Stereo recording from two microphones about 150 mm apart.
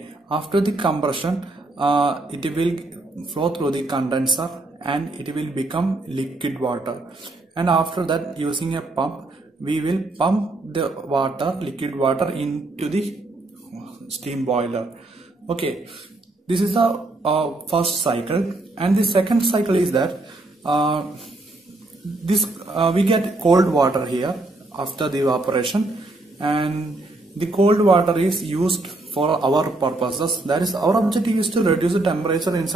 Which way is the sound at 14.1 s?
45° right (ahead or behind).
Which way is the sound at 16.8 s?
40° right (ahead or behind).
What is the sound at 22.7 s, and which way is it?
Speech, 35° right (ahead or behind).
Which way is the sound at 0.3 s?
35° right (ahead or behind).